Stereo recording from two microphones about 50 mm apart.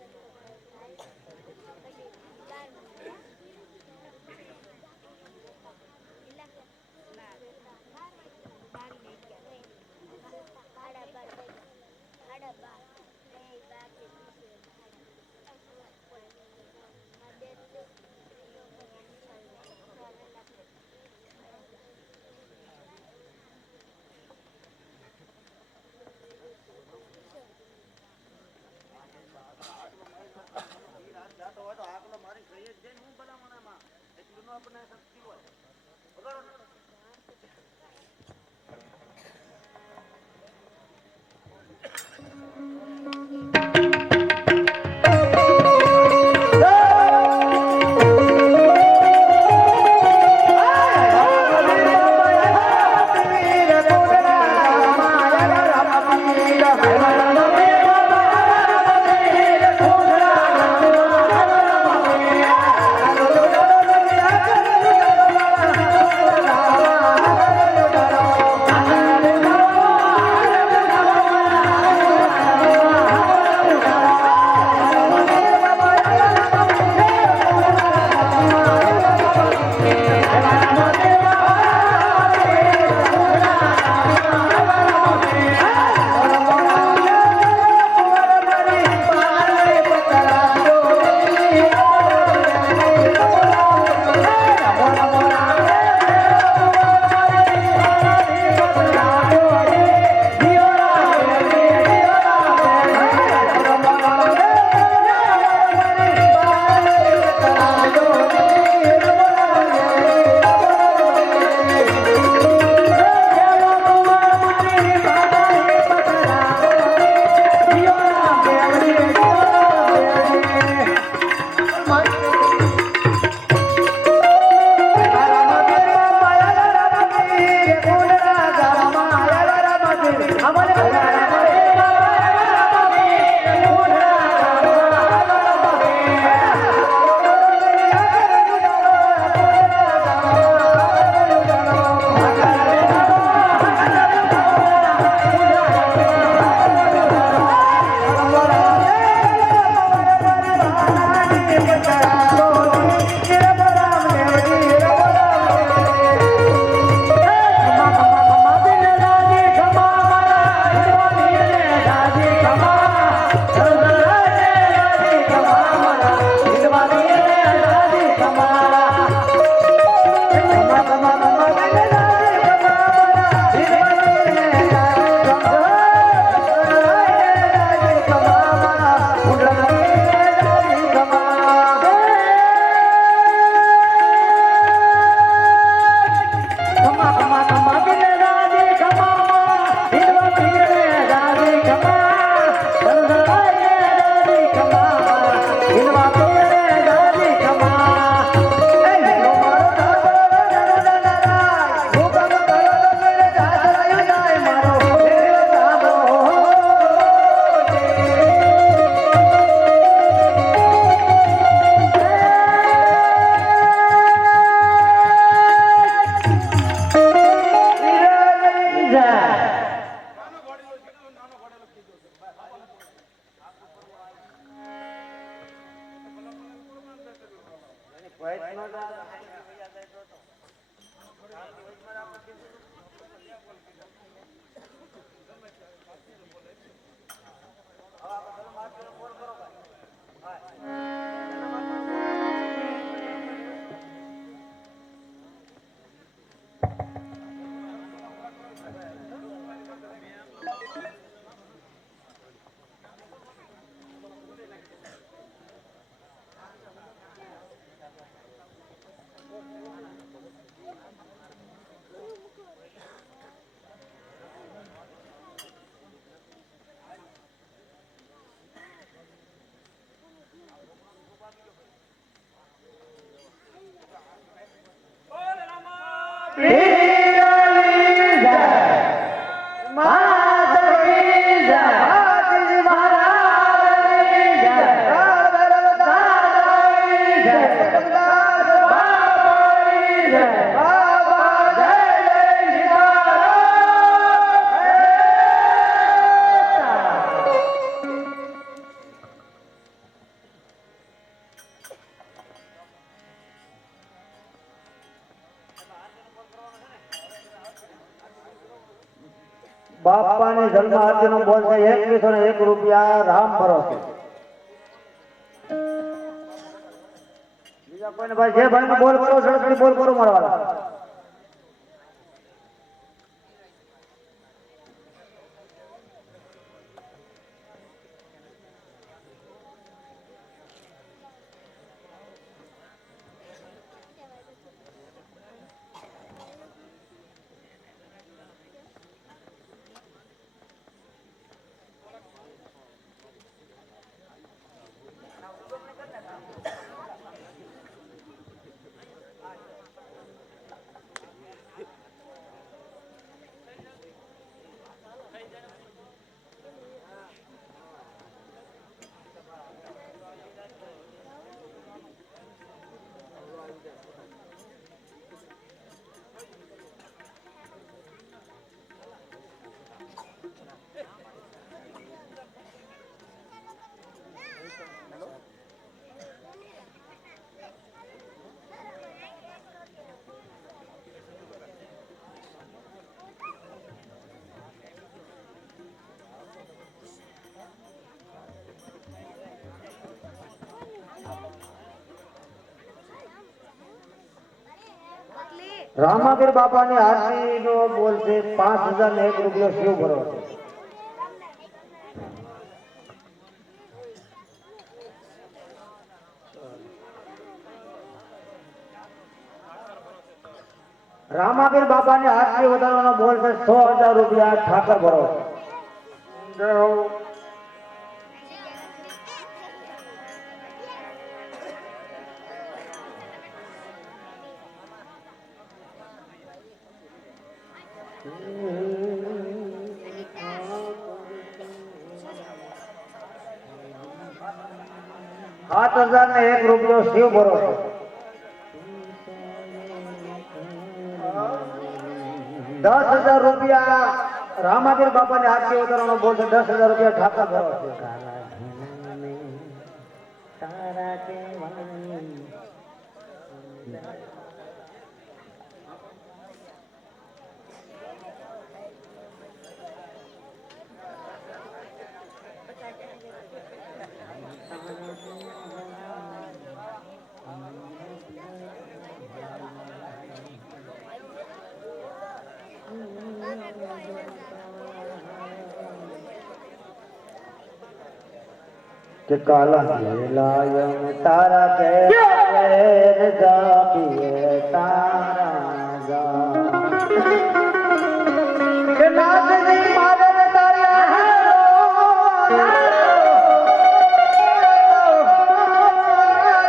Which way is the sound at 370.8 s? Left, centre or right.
Centre.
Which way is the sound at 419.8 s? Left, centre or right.
Centre.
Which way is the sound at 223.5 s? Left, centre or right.
Centre.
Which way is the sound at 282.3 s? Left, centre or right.
Right.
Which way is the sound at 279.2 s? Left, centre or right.
Right.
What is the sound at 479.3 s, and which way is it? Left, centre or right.
A man's voice, centre.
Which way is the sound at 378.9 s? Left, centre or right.
Right.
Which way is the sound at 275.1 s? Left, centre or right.
Centre.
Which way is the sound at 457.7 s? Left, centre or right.
Centre.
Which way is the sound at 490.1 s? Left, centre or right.
Right.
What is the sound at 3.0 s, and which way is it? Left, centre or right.
Chatter, centre.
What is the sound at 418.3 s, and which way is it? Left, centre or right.
Music, centre.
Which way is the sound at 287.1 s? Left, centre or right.
Centre.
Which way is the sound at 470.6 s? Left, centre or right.
Centre.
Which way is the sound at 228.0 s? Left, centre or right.
Centre.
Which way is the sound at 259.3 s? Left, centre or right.
Centre.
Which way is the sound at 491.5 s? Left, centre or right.
Centre.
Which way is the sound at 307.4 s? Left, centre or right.
Centre.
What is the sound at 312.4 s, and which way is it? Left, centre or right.
A man's voice, centre.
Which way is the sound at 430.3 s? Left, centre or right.
Centre.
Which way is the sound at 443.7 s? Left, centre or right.
Centre.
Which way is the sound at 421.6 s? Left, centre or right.
Centre.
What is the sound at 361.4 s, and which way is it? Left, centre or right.
Vehicle, centre.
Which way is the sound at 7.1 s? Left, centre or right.
Centre.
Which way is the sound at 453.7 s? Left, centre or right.
Centre.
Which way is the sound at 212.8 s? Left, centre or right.
Centre.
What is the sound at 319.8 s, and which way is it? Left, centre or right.
A man's voice, centre.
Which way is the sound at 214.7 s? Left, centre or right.
Centre.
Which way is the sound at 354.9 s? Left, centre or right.
Centre.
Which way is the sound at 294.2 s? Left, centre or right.
Right.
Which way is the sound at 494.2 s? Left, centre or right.
Right.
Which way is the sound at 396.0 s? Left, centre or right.
Centre.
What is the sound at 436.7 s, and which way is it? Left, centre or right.
A man's voice, right.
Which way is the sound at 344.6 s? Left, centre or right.
Centre.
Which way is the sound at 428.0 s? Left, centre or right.
Centre.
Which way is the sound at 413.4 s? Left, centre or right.
Centre.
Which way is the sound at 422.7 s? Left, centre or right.
Centre.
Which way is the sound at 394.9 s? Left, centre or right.
Centre.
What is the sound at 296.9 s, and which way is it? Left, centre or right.
Music, centre.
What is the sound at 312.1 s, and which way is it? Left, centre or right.
A man's voice, right.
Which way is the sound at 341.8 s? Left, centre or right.
Centre.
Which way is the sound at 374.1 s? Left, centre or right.
Right.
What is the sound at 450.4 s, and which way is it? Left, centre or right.
Speech, centre.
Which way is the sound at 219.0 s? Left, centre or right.
Right.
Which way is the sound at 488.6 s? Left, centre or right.
Centre.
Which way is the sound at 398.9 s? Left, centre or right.
Centre.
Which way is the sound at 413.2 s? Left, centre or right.
Right.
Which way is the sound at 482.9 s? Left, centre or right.
Centre.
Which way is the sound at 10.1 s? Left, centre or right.
Centre.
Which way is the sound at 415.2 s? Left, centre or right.
Centre.